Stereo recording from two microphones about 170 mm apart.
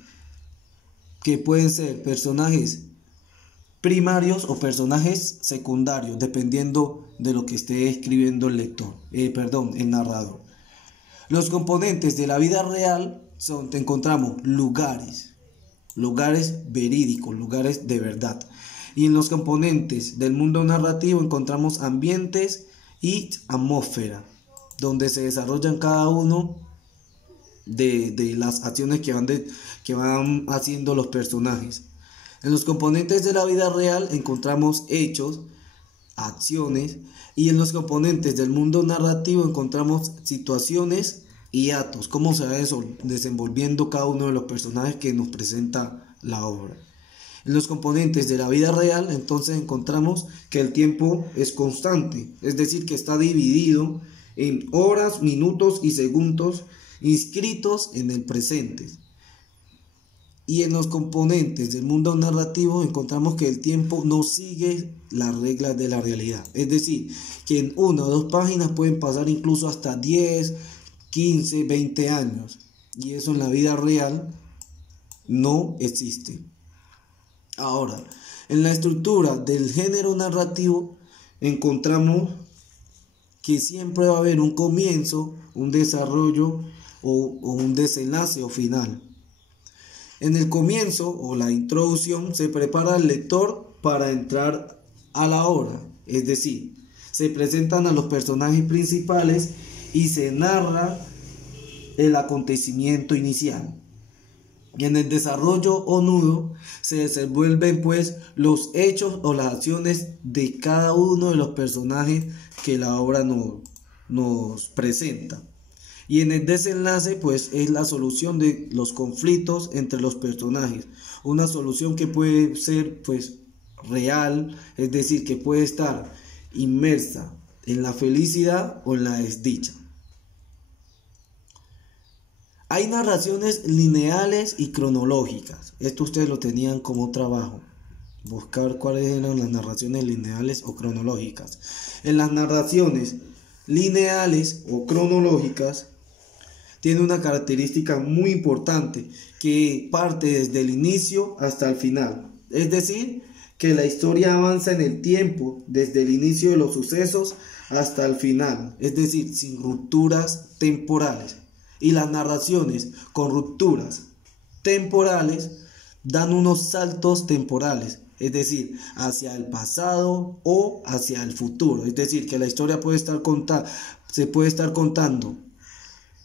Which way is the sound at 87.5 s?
35° left (ahead or behind).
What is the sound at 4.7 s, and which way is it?
A man's voice, 50° left (ahead or behind).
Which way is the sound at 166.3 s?
40° left (ahead or behind).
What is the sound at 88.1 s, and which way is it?
Speech, 35° left (ahead or behind).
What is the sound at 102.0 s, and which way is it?
Speech, 65° left (ahead or behind).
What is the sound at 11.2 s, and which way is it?
A man's voice, 40° left (ahead or behind).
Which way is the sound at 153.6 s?
55° left (ahead or behind).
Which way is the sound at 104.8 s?
45° left (ahead or behind).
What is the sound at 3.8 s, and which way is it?
A man's voice, 60° left (ahead or behind).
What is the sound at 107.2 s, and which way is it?
Speech, 60° left (ahead or behind).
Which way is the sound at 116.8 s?
45° left (ahead or behind).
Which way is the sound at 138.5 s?
45° left (ahead or behind).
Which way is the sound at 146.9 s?
40° left (ahead or behind).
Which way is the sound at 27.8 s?
40° left (ahead or behind).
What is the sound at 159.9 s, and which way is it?
Speech, 40° left (ahead or behind).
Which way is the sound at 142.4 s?
55° left (ahead or behind).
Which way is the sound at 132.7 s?
40° left (ahead or behind).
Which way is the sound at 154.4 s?
55° left (ahead or behind).